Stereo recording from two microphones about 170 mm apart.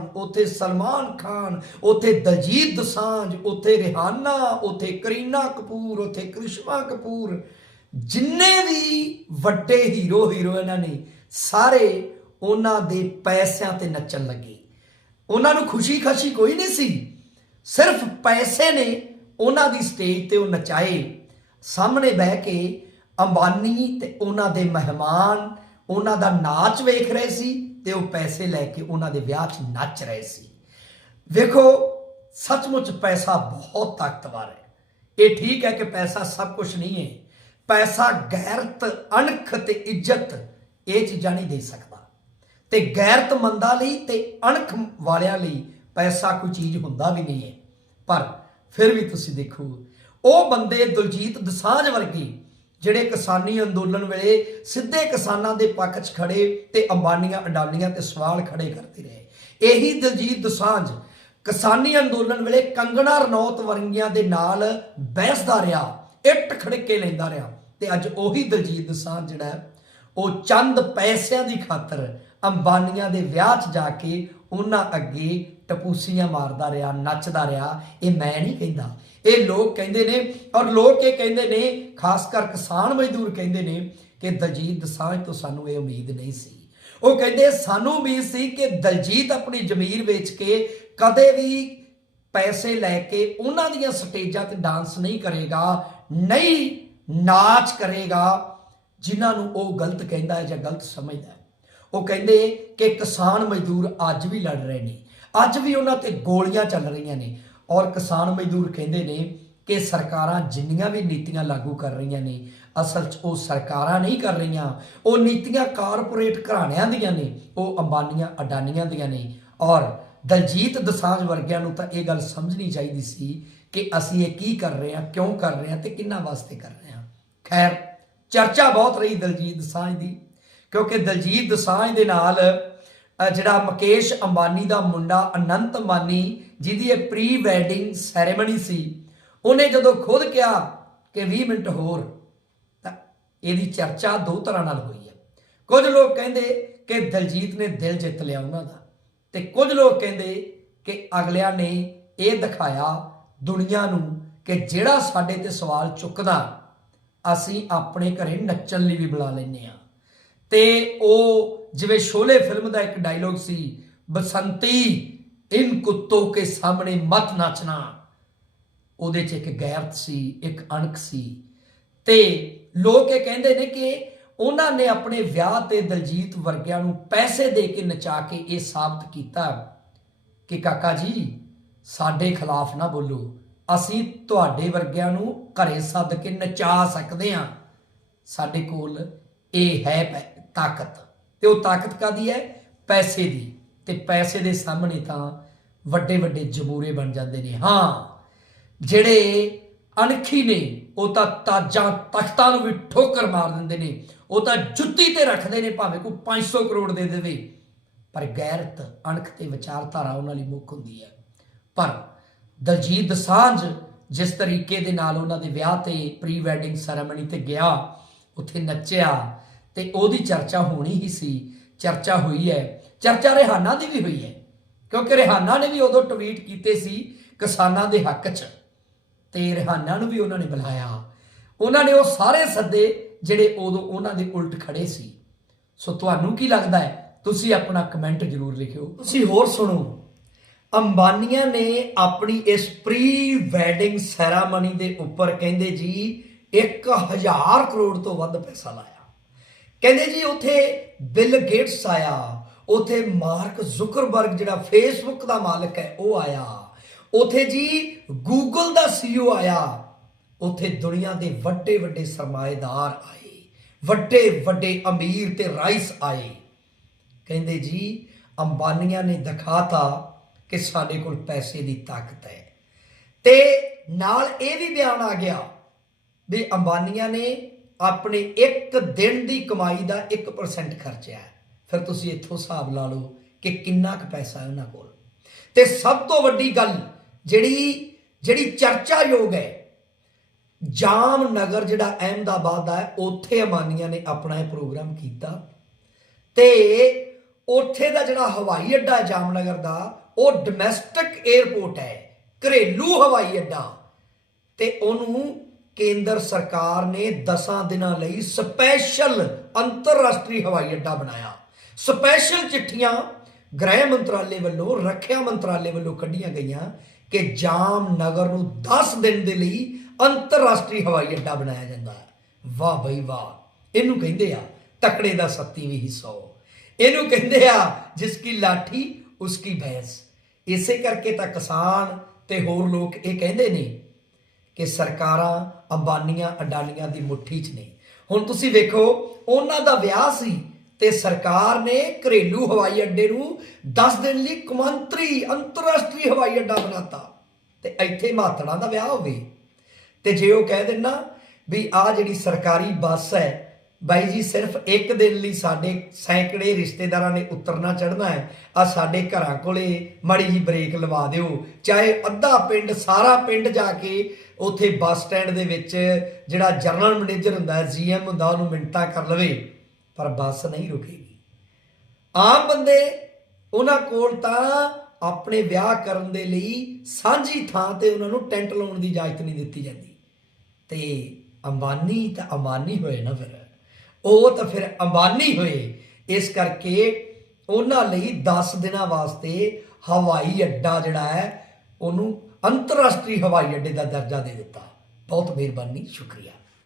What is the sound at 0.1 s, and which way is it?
Speech, 20° right (ahead or behind).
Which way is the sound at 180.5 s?
20° right (ahead or behind).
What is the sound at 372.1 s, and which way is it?
A man's voice, 25° right (ahead or behind).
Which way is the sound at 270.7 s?
20° right (ahead or behind).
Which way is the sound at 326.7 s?
25° right (ahead or behind).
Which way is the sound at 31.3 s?
20° right (ahead or behind).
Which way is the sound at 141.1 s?
20° right (ahead or behind).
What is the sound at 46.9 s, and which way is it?
A man's voice, 20° right (ahead or behind).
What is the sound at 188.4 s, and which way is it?
Speech, 25° right (ahead or behind).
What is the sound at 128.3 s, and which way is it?
Speech, 20° right (ahead or behind).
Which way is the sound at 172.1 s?
20° right (ahead or behind).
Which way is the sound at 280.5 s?
25° right (ahead or behind).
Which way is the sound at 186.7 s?
20° right (ahead or behind).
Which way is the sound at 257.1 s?
25° right (ahead or behind).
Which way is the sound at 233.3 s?
25° right (ahead or behind).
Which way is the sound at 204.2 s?
25° right (ahead or behind).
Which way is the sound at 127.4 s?
20° right (ahead or behind).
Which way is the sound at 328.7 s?
25° right (ahead or behind).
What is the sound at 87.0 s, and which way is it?
Speech, 20° right (ahead or behind).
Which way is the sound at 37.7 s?
20° right (ahead or behind).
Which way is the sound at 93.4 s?
20° right (ahead or behind).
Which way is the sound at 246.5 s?
25° right (ahead or behind).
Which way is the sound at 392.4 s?
25° right (ahead or behind).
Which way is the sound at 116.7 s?
20° right (ahead or behind).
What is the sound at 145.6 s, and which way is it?
A man's voice, 20° right (ahead or behind).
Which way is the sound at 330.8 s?
25° right (ahead or behind).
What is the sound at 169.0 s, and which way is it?
Speech, 20° right (ahead or behind).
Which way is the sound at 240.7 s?
20° right (ahead or behind).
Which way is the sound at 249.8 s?
20° right (ahead or behind).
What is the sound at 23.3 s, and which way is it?
Speech, 20° right (ahead or behind).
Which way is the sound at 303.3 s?
25° right (ahead or behind).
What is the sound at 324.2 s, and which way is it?
Speech, 25° right (ahead or behind).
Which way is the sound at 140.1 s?
20° right (ahead or behind).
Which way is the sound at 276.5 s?
25° right (ahead or behind).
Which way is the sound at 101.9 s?
20° right (ahead or behind).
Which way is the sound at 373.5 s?
25° right (ahead or behind).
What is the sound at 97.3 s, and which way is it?
Speech, 20° right (ahead or behind).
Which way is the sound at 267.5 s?
20° right (ahead or behind).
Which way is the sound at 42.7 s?
20° right (ahead or behind).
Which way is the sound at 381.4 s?
25° right (ahead or behind).